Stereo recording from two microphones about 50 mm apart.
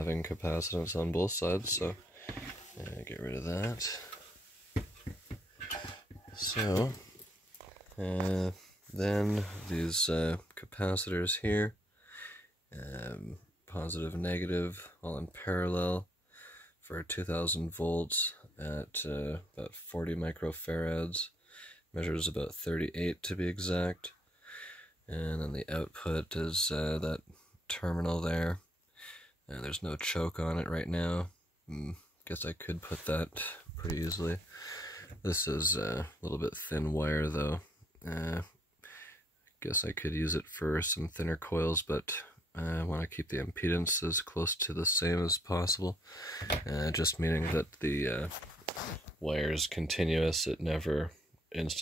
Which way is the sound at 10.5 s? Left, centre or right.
Left.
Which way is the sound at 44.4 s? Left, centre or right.
Left.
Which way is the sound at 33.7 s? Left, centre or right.
Left.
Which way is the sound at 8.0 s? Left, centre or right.
Left.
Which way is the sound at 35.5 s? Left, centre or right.
Left.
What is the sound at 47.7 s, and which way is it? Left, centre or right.
Speech, left.